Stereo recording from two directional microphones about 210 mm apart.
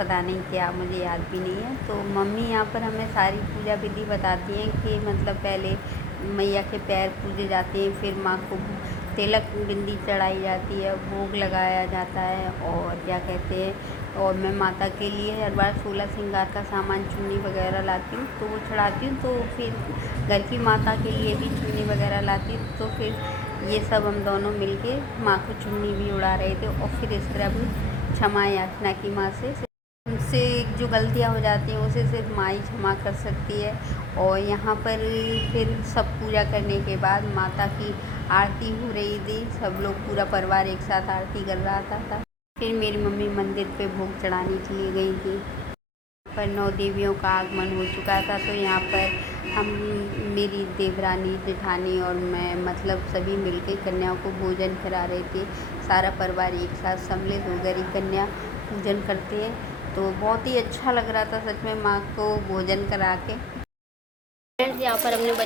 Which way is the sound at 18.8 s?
10° left (ahead or behind).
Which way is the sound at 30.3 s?
15° left (ahead or behind).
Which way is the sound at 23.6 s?
10° left (ahead or behind).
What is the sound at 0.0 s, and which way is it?
Speech, 10° left (ahead or behind).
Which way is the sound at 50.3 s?
15° left (ahead or behind).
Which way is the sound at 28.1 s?
10° left (ahead or behind).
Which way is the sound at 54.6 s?
15° left (ahead or behind).